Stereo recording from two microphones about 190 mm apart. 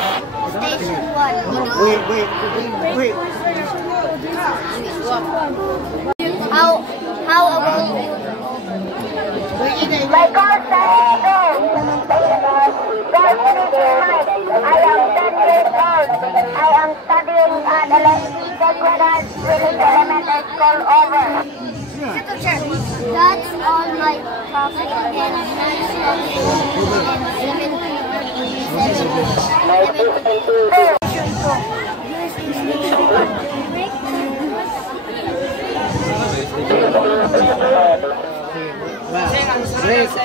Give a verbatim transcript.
Station one. Wait, wait, wait. How, how about you? My call sign is I am ten years old. I am studying at the Sacred Village Elementary School. Over. That's all my profit and seven, seven,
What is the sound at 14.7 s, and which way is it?
Chatter, 15° right (ahead or behind).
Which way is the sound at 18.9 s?
20° right (ahead or behind).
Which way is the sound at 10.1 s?
15° right (ahead or behind).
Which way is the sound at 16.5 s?
15° right (ahead or behind).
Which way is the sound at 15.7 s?
15° right (ahead or behind).